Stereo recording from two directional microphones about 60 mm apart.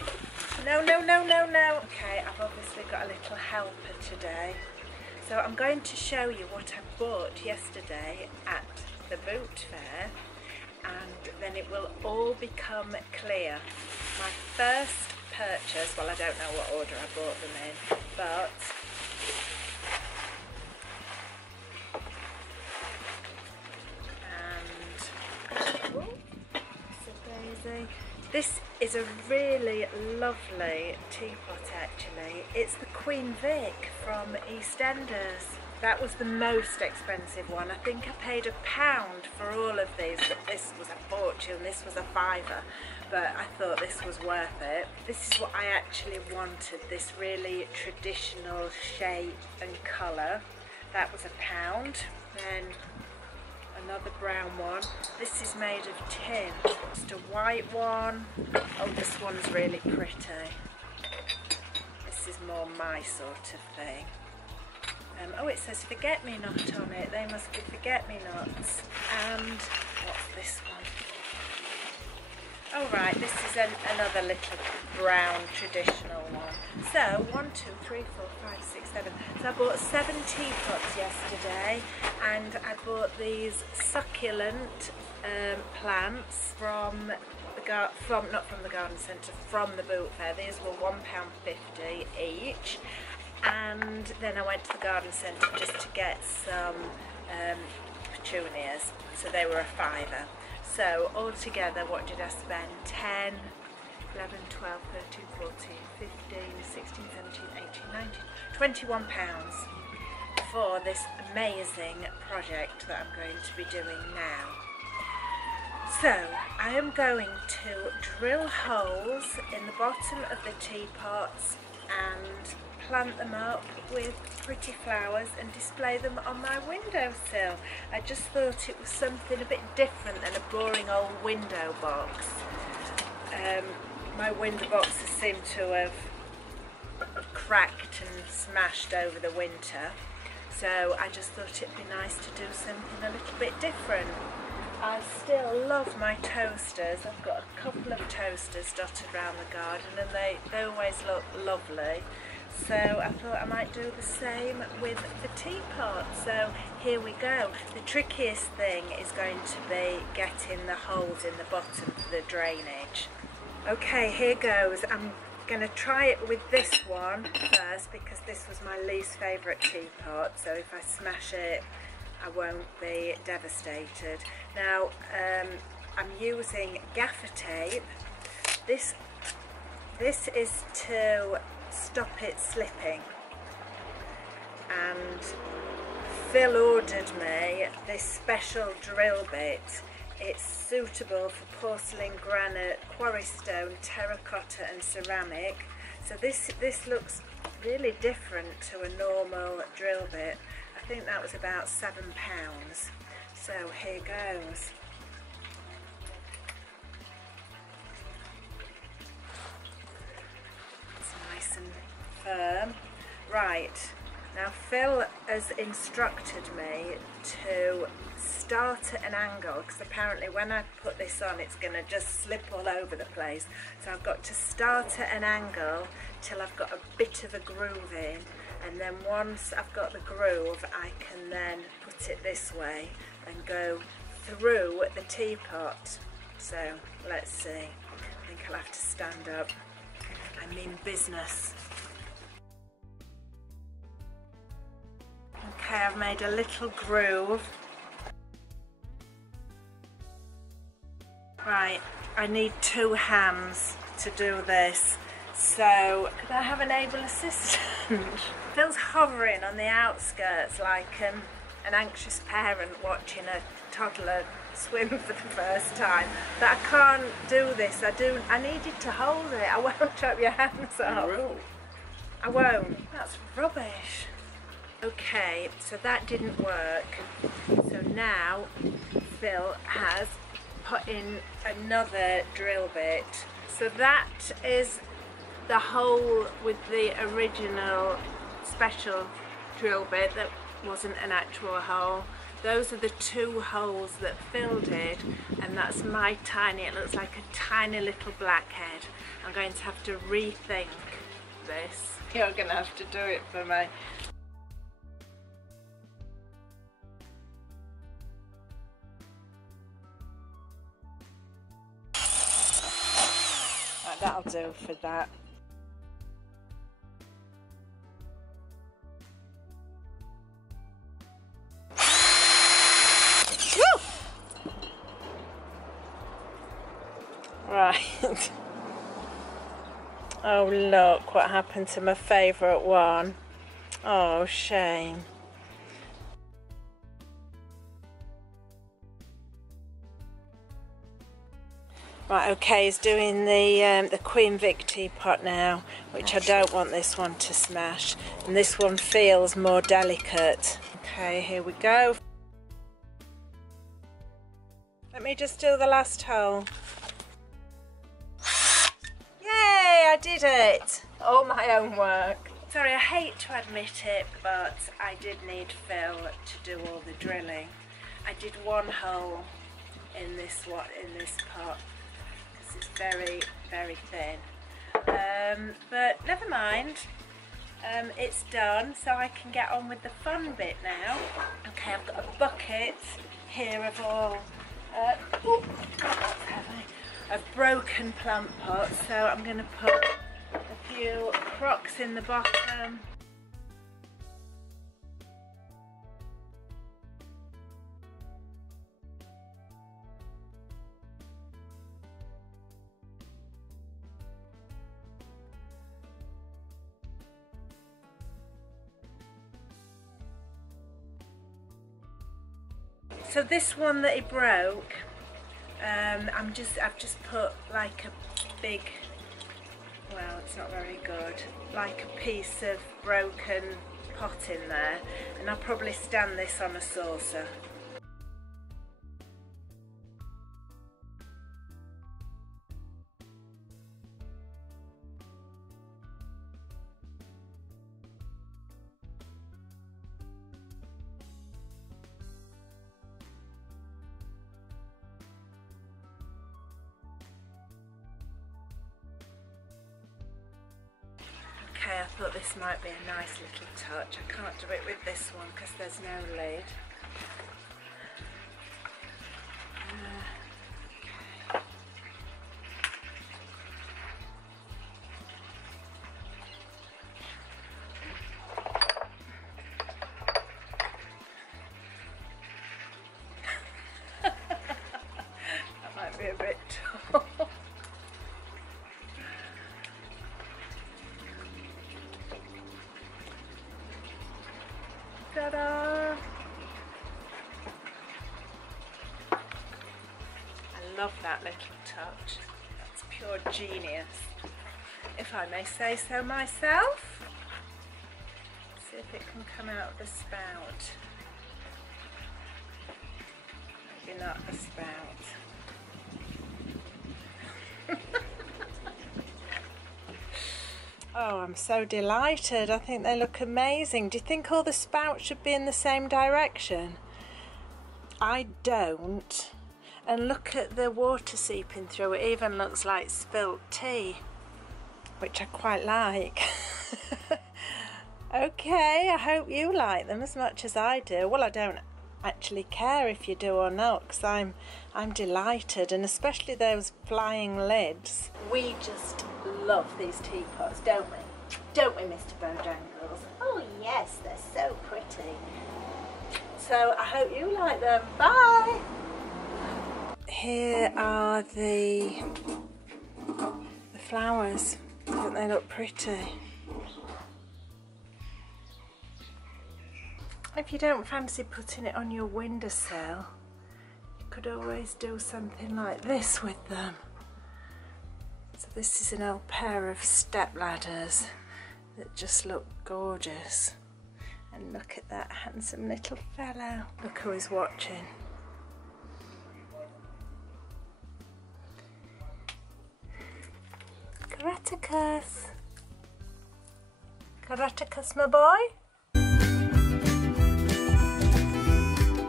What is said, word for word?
No, no, no, no, no. Okay, I've obviously got a little helper today. So I'm going to show you what I bought yesterday at the boot fair, and then it will all become clear. My first purchase, well, I don't know what order I bought them in, but and oh, it's a daisy. This is a really lovely teapot actually. It's the Queen Vic from EastEnders. That was the most expensive one. I think I paid a pound for all of these, but this was a fortune. This was a fiver, but I thought this was worth it. This is what I actually wanted, this really traditional shape and colour. That was a pound. Then another brown one. This is made of tin. Just a white one. Oh, this one's really pretty. This is more my sort of thing. Um, oh, it says forget-me-not on it. They must be forget-me-nots. And what's this one? Oh right, this is an, another little brown traditional one. So, one, two, three, four, five, six, seven. So I bought seven teapots yesterday, and I bought these succulent um, plants from the gar from not from the garden centre, from the boot fair. These were one pound fifty each. And then I went to the garden centre just to get some um, petunias, so they were a fiver. So altogether, what did I spend? ten, eleven, twelve, thirteen, fourteen, fifteen, sixteen, seventeen, eighteen, nineteen, twenty-one pounds for this amazing project that I'm going to be doing now. So I am going to drill holes in the bottom of the teapots and plant them up with pretty flowers and display them on my windowsill. I just thought it was something a bit different than a boring old window box. Um, my window boxes seem to have cracked and smashed over the winter, so I just thought it'd be nice to do something a little bit different. I still love my toasters. I've got a couple of toasters dotted around the garden, and they, they always look lovely. So I thought I might do the same with the teapot. So here we go. The trickiest thing is going to be getting the holes in the bottom for the drainage. Okay, here goes. I'm going to try it with this one first because This was my least favourite teapot, so if I smash it I won't be devastated. Now um, I'm using gaffer tape. This, this is to stop it slipping, and Phil ordered me this special drill bit. It's suitable for porcelain, granite, quarry stone, terracotta and ceramic. So this, this looks really different to a normal drill bit. I think that was about seven pounds. So here goes. It's nice and firm. Right, now Phil has instructed me to start at an angle, because apparently when I put this on it's going to just slip all over the place. So I've got to start at an angle till I've got a bit of a groove in, and then once I've got the groove I can then put it this way and go through the teapot. So let's see, I think I'll have to stand up. I mean business. Okay, I've made a little groove. Right, I need two hands to do this, so could I have an able assistant? Phil's hovering on the outskirts like um, an anxious parent watching a toddler swim for the first time, but I can't do this. I do. I needed to hold it. I won't chop your hands off. I won't. That's rubbish. Okay, so that didn't work. So now Phil has put in another drill bit. So that is the hole with the original special drill bit that wasn't an actual hole. Those are the two holes that Phil did, and that's my tiny, it looks like a tiny little blackhead. I'm going to have to rethink this. You're going to have to do it for me. Right, that'll do for that. Right. Oh look what happened to my favourite one. Oh, shame. Right, okay, he's doing the um, the Queen Vic teapot now, which I don't want this one to smash, and this one feels more delicate. Okay, here we go. Let me just do the last hole. Yay, I did it! All my own work. Sorry, I hate to admit it, but I did need Phil to do all the drilling. I did one hole in this what in this pot because it's very, very thin. Um, but never mind. Um, it's done, so I can get on with the fun bit now. Okay, I've got a bucket here of all. Uh, ooh, that's heavy. Of broken plant pots, so I'm going to put a few crocks in the bottom. So this one that he broke, Um, I'm just, I've just put like a big, well, it's not very good, like a piece of broken pot in there, and I'll probably stand this on a saucer. Okay, I thought this might be a nice little touch. I can't do it with this one because there's no lid. Uh, okay. That might be a bit tall. Ta-da! I love that little touch. That's pure genius, if I may say so myself. Let's see if it can come out of the spout. Maybe not the spout. Oh, I'm so delighted. I think they look amazing. Do you think all the spouts should be in the same direction? I don't. And look at the water seeping through. It even looks like spilt tea, which I quite like. Okay, I hope you like them as much as I do. Well, I don't actually care if you do or not, because I'm, I'm delighted, and especially those flying lids. We just love these teapots, don't we? Don't we, Mister Bojangles? Oh yes, they're so pretty. So I hope you like them. Bye! Here are the, the flowers. Don't they look pretty? If you don't fancy putting it on your windowsill, you could always do something like this with them. So this is an old pair of step ladders that just look gorgeous. And look at that handsome little fellow. Look who is watching. Karaticus. Karaticus, my boy.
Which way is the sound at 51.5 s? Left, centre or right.
Centre.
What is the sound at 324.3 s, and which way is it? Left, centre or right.
Music, left.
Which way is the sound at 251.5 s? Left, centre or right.
Centre.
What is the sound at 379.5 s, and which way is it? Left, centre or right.
Speech, centre.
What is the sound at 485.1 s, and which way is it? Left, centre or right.
Music, centre.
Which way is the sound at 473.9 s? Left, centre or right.
Centre.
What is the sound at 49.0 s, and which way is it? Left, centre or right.
Speech, centre.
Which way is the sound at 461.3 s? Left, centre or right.
Left.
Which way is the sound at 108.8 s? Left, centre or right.
Centre.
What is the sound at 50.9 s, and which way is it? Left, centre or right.
Speech, centre.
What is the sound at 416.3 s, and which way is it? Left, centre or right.
Speech, centre.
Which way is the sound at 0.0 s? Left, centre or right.
Left.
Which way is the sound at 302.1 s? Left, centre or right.
Left.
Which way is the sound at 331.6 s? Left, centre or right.
Centre.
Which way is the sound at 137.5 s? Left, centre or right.
Centre.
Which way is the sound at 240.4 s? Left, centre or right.
Centre.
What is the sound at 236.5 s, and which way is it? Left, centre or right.
Speech, centre.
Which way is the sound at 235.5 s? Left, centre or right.
Left.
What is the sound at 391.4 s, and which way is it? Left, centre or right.
Stir, left.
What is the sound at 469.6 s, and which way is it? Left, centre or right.
Tick-tock, left.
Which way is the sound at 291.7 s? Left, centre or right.
Left.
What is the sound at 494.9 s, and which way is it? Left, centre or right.
A woman's voice, centre.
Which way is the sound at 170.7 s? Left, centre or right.
Centre.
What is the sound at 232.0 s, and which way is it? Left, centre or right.
Speech, centre.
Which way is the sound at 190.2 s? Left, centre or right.
Centre.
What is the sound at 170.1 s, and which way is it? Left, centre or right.
Speech, left.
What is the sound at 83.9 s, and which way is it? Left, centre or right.
Speech, centre.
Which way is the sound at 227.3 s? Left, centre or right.
Centre.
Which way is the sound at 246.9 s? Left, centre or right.
Left.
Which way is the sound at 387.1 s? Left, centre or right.
Centre.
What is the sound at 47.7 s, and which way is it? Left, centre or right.
Speech, centre.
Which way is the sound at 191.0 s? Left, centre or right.
Left.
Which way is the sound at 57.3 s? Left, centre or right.
Centre.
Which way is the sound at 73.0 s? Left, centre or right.
Centre.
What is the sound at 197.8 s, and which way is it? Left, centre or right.
Speech, centre.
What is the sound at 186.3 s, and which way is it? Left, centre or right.
Speech, centre.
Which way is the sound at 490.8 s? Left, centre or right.
Centre.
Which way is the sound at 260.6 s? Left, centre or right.
Centre.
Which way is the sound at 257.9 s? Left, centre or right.
Centre.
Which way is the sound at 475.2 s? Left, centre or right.
Centre.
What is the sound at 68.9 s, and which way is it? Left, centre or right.
Speech, left.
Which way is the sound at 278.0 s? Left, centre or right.
Centre.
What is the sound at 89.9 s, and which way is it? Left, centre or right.
Speech, centre.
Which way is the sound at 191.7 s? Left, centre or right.
Centre.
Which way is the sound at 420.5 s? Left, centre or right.
Left.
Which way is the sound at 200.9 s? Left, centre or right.
Centre.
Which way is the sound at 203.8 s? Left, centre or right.
Centre.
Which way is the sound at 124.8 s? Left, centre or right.
Centre.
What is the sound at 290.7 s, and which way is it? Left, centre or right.
Speech, left.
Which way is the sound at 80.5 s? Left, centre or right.
Left.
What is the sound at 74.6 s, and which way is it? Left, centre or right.
Speech, left.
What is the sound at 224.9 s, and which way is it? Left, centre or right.
Speech, centre.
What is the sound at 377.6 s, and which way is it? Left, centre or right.
Speech, centre.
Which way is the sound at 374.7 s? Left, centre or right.
Left.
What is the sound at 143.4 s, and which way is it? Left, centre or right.
Speech, centre.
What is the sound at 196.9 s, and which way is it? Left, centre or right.
Speech, left.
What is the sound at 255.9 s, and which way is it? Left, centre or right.
Speech, left.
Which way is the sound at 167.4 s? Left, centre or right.
Centre.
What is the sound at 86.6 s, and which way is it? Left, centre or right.
Speech, left.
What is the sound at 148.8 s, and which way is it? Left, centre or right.
Speech, centre.